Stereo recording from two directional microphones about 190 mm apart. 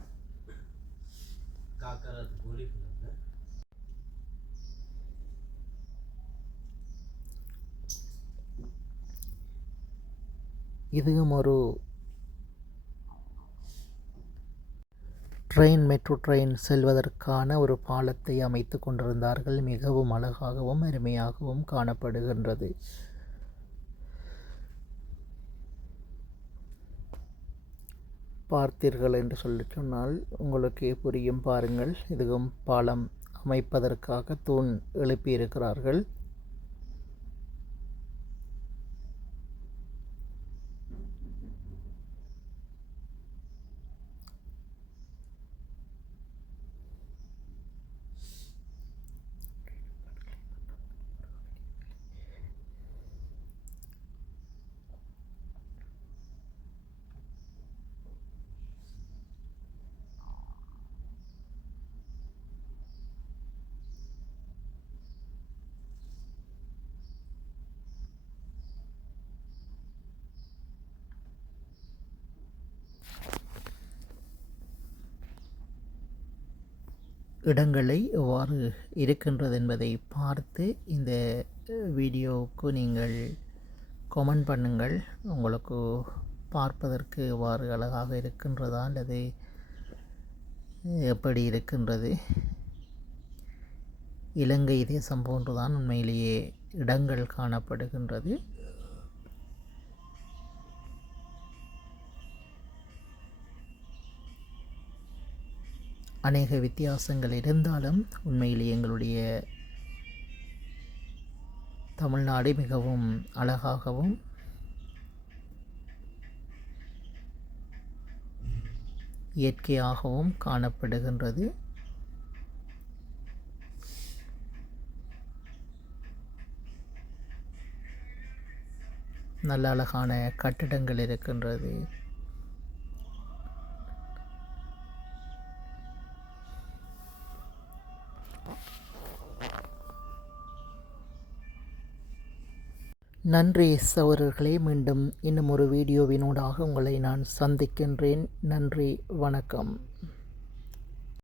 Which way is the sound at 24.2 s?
10° left (ahead or behind).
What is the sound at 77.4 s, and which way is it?
Speech, 15° left (ahead or behind).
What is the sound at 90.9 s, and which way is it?
Speech, 15° left (ahead or behind).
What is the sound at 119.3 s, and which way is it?
Speech, 15° left (ahead or behind).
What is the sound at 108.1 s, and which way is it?
Speech, 10° left (ahead or behind).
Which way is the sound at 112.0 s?
15° left (ahead or behind).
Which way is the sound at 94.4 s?
15° left (ahead or behind).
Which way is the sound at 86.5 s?
15° left (ahead or behind).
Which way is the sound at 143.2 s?
5° left (ahead or behind).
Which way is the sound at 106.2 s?
15° left (ahead or behind).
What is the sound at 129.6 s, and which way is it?
Speech, 15° left (ahead or behind).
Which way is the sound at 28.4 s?
10° left (ahead or behind).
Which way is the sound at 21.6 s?
10° left (ahead or behind).